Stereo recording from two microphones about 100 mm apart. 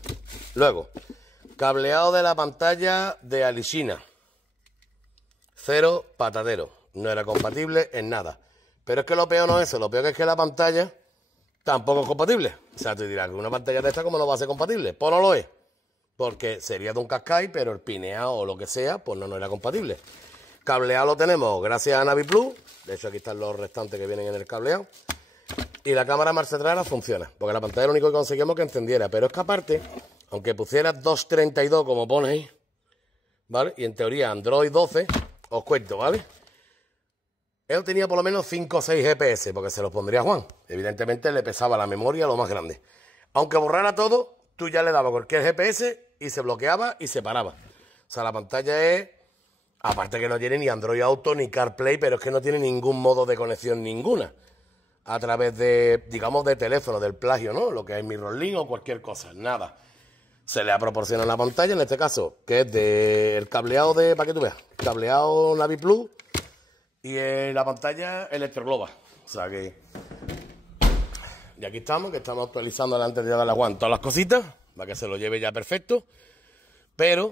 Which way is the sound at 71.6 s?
20° left (ahead or behind).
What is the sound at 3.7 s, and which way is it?
Speech, 10° left (ahead or behind).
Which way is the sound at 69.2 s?
20° left (ahead or behind).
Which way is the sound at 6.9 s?
20° left (ahead or behind).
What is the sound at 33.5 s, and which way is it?
Speech, 5° left (ahead or behind).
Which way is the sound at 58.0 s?
25° left (ahead or behind).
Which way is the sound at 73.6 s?
10° left (ahead or behind).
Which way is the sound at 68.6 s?
5° left (ahead or behind).